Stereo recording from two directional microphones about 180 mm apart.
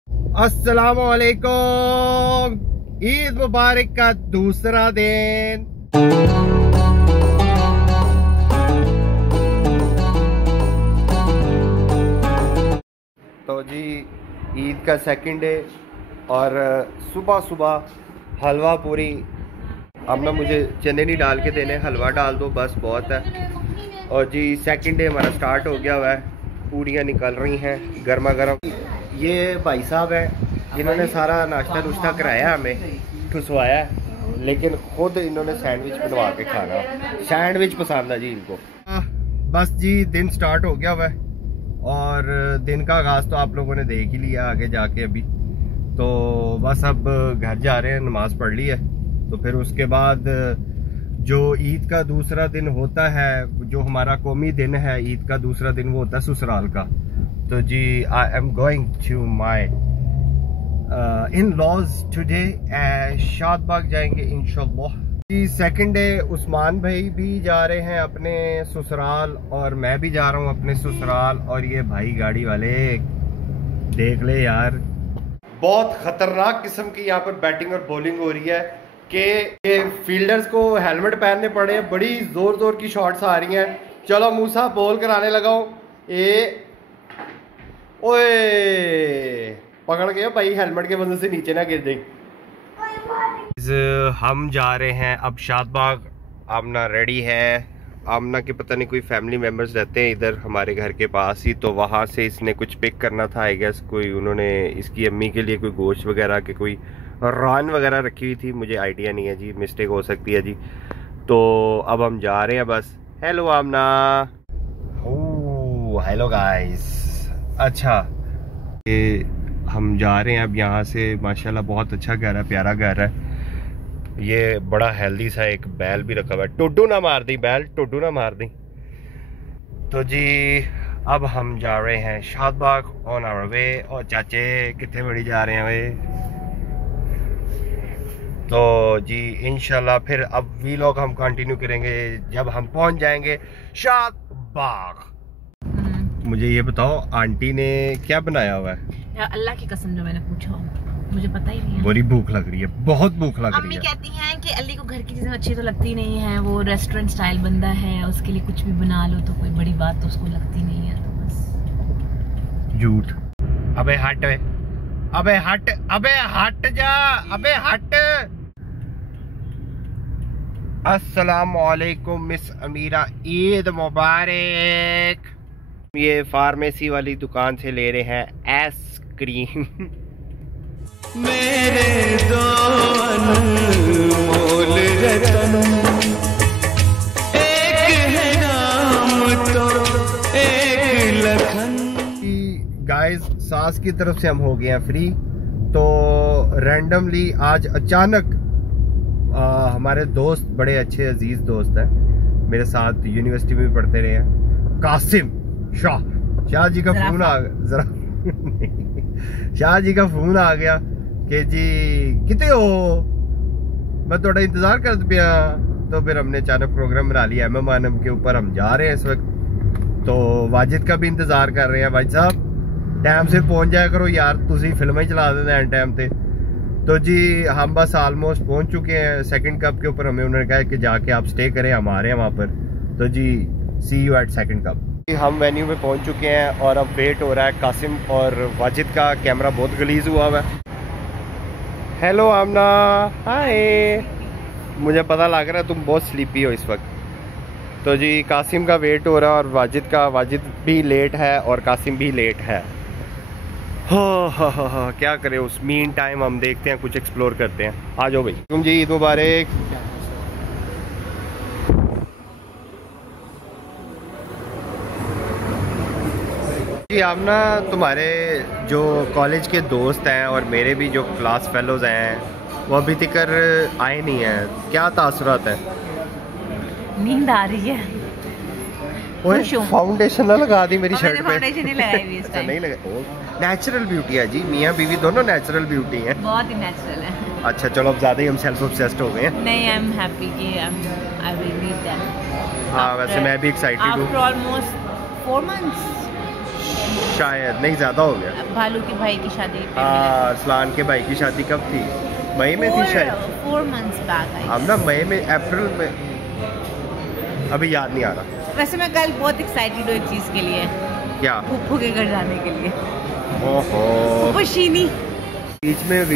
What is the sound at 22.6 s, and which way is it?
Speech, 20° left (ahead or behind).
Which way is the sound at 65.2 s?
20° left (ahead or behind).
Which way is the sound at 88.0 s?
20° left (ahead or behind).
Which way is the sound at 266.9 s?
5° left (ahead or behind).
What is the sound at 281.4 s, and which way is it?
Speech, 5° left (ahead or behind).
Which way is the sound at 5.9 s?
Centre (ahead or behind).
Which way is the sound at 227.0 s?
15° left (ahead or behind).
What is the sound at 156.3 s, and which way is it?
Speech, 65° right (ahead or behind).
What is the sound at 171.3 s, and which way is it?
Speech, 10° right (ahead or behind).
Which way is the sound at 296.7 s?
20° left (ahead or behind).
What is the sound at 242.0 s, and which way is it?
Speech, 15° left (ahead or behind).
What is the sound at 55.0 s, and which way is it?
Speech, 15° left (ahead or behind).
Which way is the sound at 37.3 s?
20° left (ahead or behind).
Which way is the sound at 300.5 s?
15° left (ahead or behind).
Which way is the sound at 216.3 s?
15° left (ahead or behind).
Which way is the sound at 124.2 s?
5° right (ahead or behind).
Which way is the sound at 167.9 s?
15° left (ahead or behind).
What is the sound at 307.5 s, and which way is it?
A woman's voice, 15° left (ahead or behind).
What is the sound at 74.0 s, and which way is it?
Speech, 15° left (ahead or behind).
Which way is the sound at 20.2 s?
15° left (ahead or behind).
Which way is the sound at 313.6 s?
Centre (ahead or behind).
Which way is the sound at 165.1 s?
10° left (ahead or behind).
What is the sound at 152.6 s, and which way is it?
Speech, 90° right.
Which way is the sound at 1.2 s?
15° left (ahead or behind).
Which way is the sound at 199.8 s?
15° left (ahead or behind).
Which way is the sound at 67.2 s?
15° left (ahead or behind).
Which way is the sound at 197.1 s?
15° left (ahead or behind).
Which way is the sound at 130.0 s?
10° left (ahead or behind).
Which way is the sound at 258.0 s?
20° left (ahead or behind).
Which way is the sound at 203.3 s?
15° left (ahead or behind).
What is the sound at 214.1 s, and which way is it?
Speech, 15° left (ahead or behind).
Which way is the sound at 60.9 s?
15° left (ahead or behind).